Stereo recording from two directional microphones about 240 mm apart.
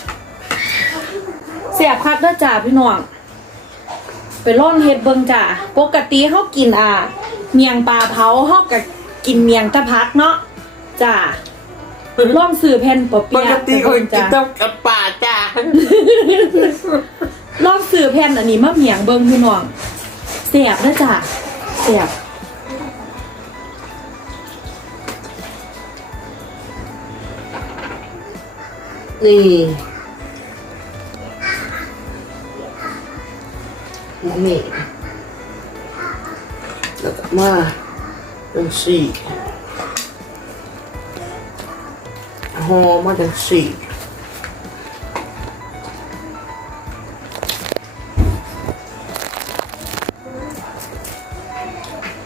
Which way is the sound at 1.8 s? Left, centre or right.
Centre.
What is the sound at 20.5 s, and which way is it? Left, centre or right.
A woman's voice, right.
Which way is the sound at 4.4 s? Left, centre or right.
Right.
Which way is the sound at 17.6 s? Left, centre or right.
Centre.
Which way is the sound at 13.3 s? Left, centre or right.
Centre.